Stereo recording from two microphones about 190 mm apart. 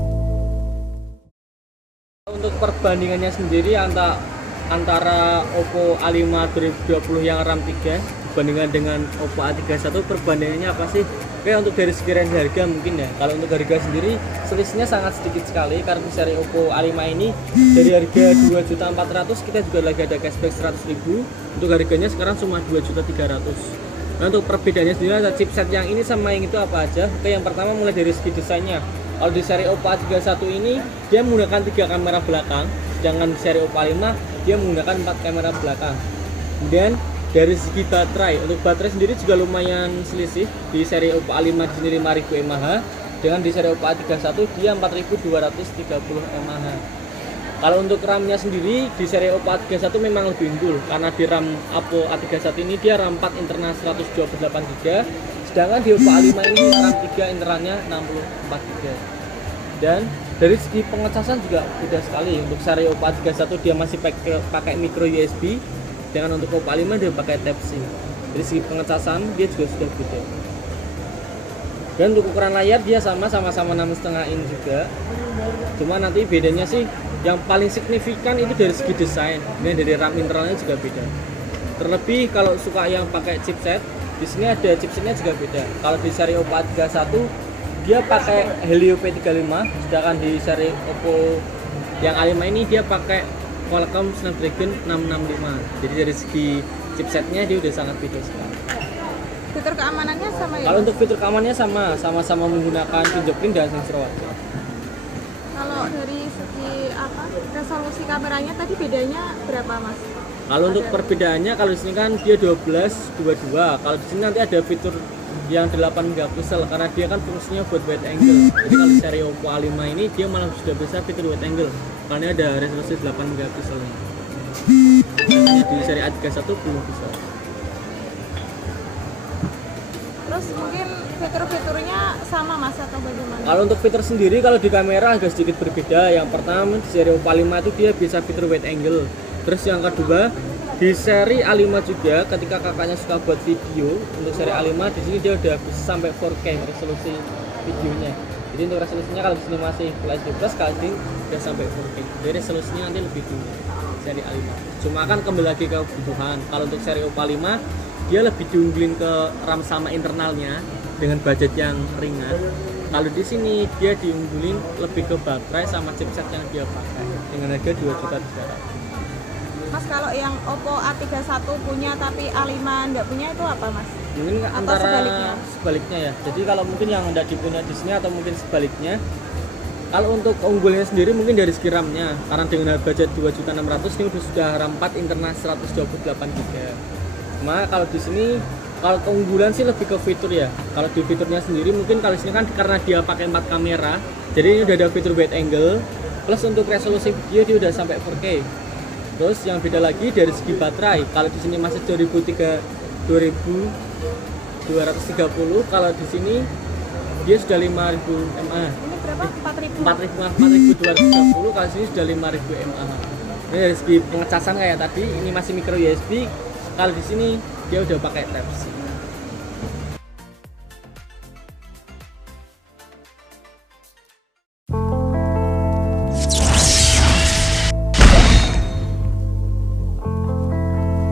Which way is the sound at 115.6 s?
40° right (ahead or behind).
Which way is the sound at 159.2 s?
40° right (ahead or behind).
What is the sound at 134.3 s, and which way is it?
Speech, 45° right (ahead or behind).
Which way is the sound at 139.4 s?
40° right (ahead or behind).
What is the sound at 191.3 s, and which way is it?
Speech, 40° right (ahead or behind).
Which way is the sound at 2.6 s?
30° right (ahead or behind).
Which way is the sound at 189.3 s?
40° right (ahead or behind).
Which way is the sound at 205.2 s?
45° right (ahead or behind).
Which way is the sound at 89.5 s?
40° right (ahead or behind).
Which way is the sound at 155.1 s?
35° right (ahead or behind).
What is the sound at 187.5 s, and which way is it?
Speech, 40° right (ahead or behind).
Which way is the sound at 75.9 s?
40° right (ahead or behind).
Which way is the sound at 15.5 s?
40° right (ahead or behind).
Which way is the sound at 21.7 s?
45° right (ahead or behind).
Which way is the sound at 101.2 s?
40° right (ahead or behind).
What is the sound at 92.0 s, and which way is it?
Speech, 35° right (ahead or behind).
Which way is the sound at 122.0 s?
45° right (ahead or behind).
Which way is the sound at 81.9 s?
40° right (ahead or behind).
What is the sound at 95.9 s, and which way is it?
Speech, 35° right (ahead or behind).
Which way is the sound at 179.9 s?
40° right (ahead or behind).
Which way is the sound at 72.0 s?
45° right (ahead or behind).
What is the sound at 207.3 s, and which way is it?
Speech, 45° right (ahead or behind).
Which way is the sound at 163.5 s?
45° right (ahead or behind).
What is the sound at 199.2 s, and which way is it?
Speech, 35° right (ahead or behind).